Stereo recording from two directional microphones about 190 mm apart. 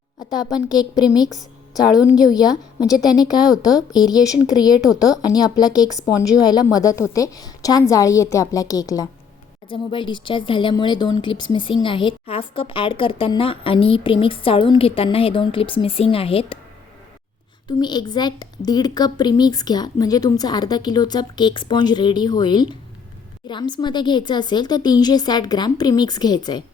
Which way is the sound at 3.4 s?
Centre (ahead or behind).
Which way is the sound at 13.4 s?
30° left (ahead or behind).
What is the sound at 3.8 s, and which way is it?
A woman's voice, 20° left (ahead or behind).